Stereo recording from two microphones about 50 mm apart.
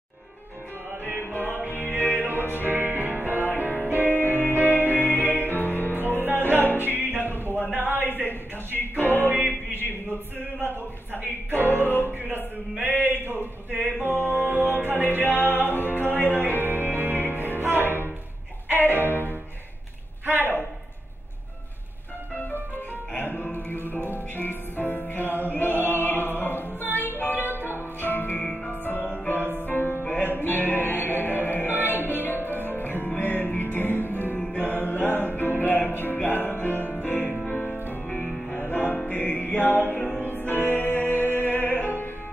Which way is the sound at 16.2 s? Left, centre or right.
Right.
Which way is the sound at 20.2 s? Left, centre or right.
Right.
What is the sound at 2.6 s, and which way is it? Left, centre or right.
Music, right.